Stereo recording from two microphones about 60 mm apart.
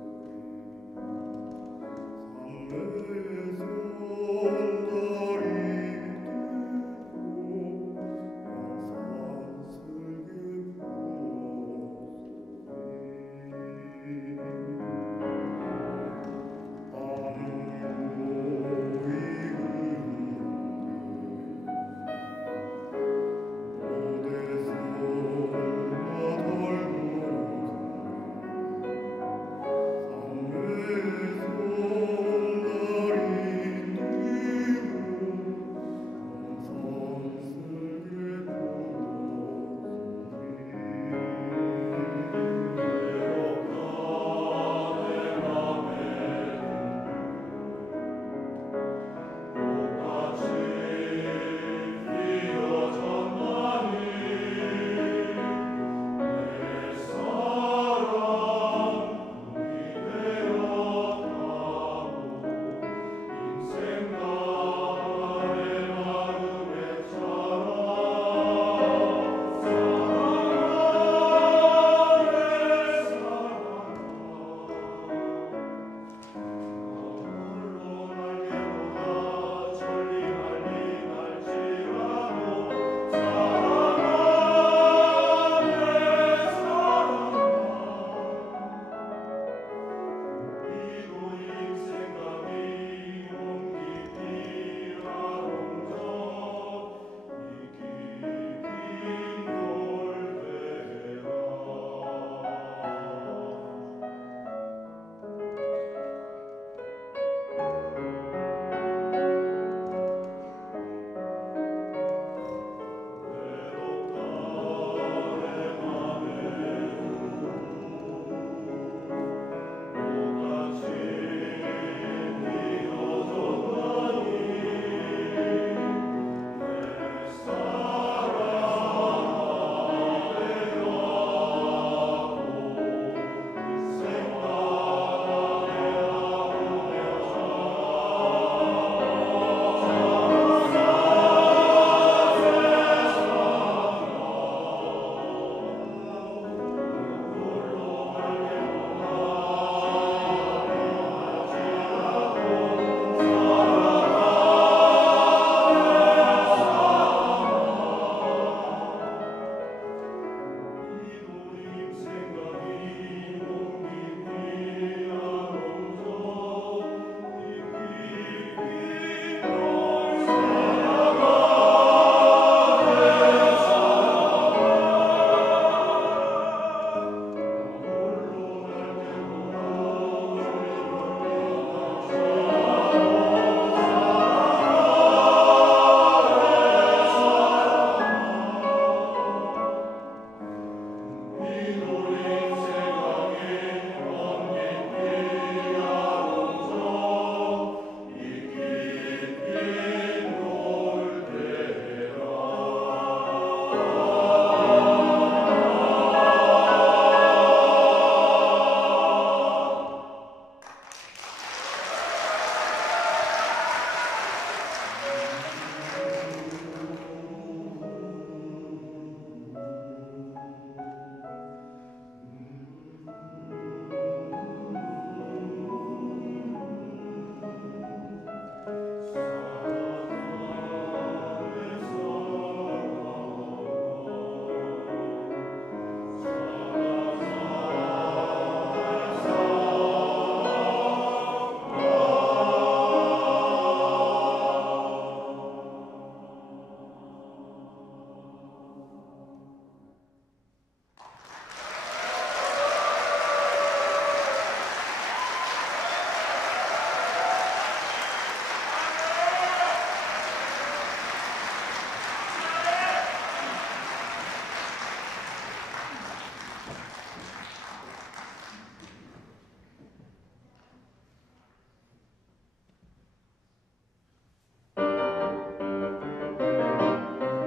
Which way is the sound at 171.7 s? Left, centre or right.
Centre.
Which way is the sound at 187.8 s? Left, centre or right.
Centre.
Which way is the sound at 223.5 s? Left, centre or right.
Left.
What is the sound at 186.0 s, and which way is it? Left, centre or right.
Choir, centre.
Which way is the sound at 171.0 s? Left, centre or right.
Centre.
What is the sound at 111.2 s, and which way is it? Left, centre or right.
Music, centre.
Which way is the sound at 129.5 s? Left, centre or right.
Centre.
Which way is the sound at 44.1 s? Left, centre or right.
Centre.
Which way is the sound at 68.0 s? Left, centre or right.
Centre.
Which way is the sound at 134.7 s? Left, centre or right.
Centre.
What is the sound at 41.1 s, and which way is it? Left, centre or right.
Music, left.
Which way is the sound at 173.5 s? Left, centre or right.
Left.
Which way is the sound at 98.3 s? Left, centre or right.
Left.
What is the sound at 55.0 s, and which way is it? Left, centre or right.
Music, left.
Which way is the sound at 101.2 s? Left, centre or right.
Centre.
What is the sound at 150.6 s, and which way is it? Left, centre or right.
Music, centre.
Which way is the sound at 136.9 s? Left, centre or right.
Centre.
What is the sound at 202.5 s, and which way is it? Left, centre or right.
Music, left.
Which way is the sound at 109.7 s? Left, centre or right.
Centre.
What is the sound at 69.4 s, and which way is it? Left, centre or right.
Music, centre.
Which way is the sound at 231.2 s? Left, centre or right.
Left.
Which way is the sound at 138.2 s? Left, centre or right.
Centre.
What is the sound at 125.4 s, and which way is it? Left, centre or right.
Music, left.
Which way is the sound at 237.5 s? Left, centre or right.
Centre.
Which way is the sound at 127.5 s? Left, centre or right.
Centre.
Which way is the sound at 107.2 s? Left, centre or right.
Left.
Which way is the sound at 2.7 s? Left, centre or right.
Centre.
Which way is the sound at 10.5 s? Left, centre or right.
Centre.